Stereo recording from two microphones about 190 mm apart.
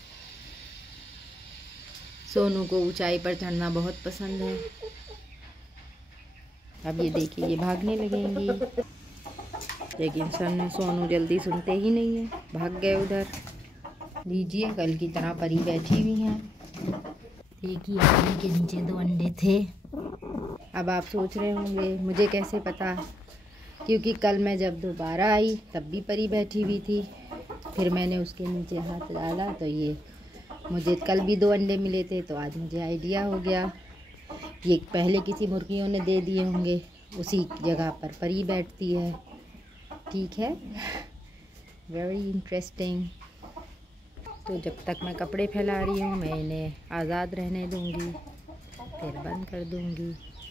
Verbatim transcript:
सोनू को ऊंचाई पर चढ़ना बहुत पसंद है। अब ये देखिए ये भागने लगेंगी, लेकिन सन सोनू जल्दी सुनते ही नहीं है, भाग गए उधर। लीजिए कल की तरह परी बैठी हुई हैं। देखिए परी के नीचे दो अंडे थे। अब आप सोच रहे होंगे मुझे कैसे पता, क्योंकि कल मैं जब दोबारा आई तब भी परी बैठी हुई थी, फिर मैंने उसके नीचे हाथ डाला तो ये मुझे कल भी दो अंडे मिले थे, तो आज मुझे आइडिया हो गया ये पहले किसी मुर्गियों ने दे दिए होंगे, उसी जगह पर परी बैठती है। ठीक है, वेरी इंटरेस्टिंग। तो जब तक मैं कपड़े फैला रही हूँ मैं इन्हें आज़ाद रहने दूँगी, फिर बंद कर दूँगी।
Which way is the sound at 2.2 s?
Centre (ahead or behind).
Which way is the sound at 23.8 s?
20° right (ahead or behind).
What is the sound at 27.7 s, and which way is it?
Speech, 20° right (ahead or behind).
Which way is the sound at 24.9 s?
15° right (ahead or behind).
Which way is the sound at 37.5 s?
10° right (ahead or behind).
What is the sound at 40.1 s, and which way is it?
Speech, 25° right (ahead or behind).